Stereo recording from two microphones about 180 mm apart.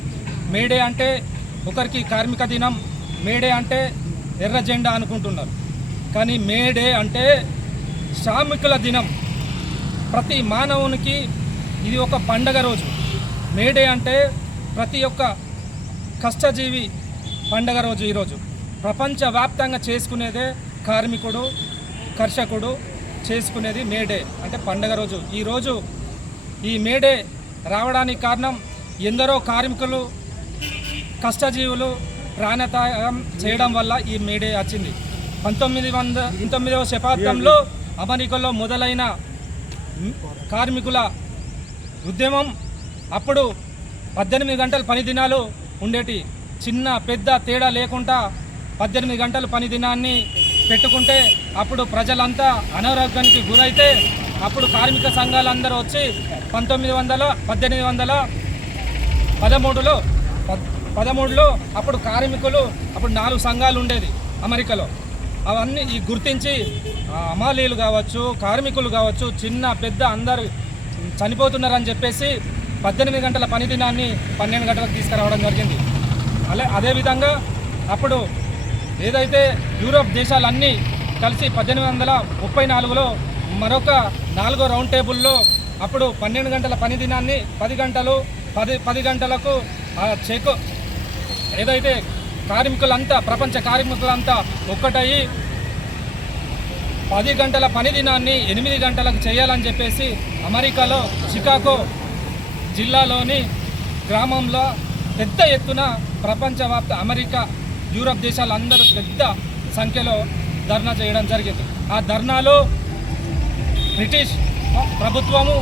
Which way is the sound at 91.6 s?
30° right (ahead or behind).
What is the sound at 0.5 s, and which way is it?
Speech, centre (ahead or behind).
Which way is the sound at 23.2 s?
Centre (ahead or behind).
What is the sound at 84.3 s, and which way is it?
Speech, centre (ahead or behind).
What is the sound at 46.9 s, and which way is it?
Speech, 5° left (ahead or behind).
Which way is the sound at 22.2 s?
Centre (ahead or behind).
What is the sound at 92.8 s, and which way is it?
Speech, centre (ahead or behind).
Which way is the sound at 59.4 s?
Centre (ahead or behind).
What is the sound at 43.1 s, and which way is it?
Speech, 5° left (ahead or behind).